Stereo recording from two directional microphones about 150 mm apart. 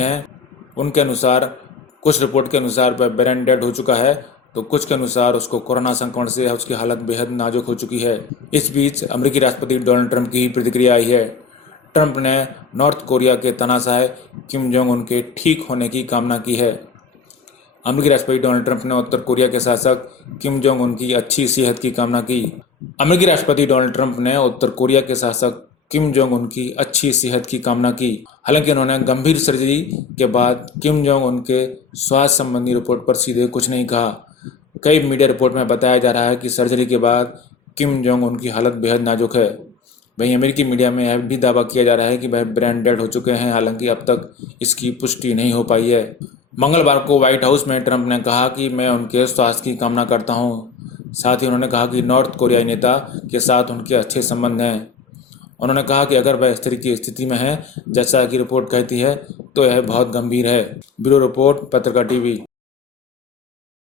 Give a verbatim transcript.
हैं। उनके अनुसार कुछ रिपोर्ट के अनुसार वह ब्रेन डेड हो चुका है, तो कुछ के अनुसार उसको कोरोना संक्रमण से उसकी हालत बेहद नाजुक हो चुकी है। इस बीच अमेरिकी राष्ट्रपति डोनाल्ड ट्रंप की प्रतिक्रिया आई है। ट्रंप ने नॉर्थ कोरिया के तानाशाह किम जोंग उन के ठीक होने की कामना की है। अमेरिकी राष्ट्रपति डोनाल्ड ट्रंप ने उत्तर कोरिया के शासक किम जोंग उन की अच्छी सेहत की कामना की। अमेरिकी राष्ट्रपति डोनाल्ड ट्रंप ने उत्तर कोरिया के शासक किम जोंग उन की अच्छी सेहत की कामना की। हालांकि उन्होंने गंभीर सर्जरी के बाद किम जोंग उन के स्वास्थ्य संबंधी रिपोर्ट पर सीधे कुछ नहीं कहा। कई मीडिया रिपोर्ट में बताया जा रहा है कि सर्जरी के बाद किम जोंग उन की हालत बेहद नाजुक है। वहीं अमेरिकी मीडिया में यह भी दावा किया जा रहा है कि वह ब्रेन डेड हो चुके हैं, हालांकि अब तक इसकी पुष्टि नहीं हो पाई है। मंगलवार को व्हाइट हाउस में ट्रंप ने कहा कि मैं उनके स्वास्थ्य की कामना करता हूं। साथ ही उन्होंने कहा कि नॉर्थ कोरियाई नेता के साथ उनके अच्छे संबंध हैं। उन्होंने कहा कि अगर वह स्थिर की स्थिति में है, जैसा कि रिपोर्ट कहती है, तो यह बहुत गंभीर है। ब्यूरो रिपोर्ट, पत्रकार टीवी।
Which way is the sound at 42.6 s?
50° left (ahead or behind).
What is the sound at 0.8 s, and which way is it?
Speech, 45° left (ahead or behind).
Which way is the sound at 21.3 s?
45° left (ahead or behind).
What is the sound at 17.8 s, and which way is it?
Speech, 50° left (ahead or behind).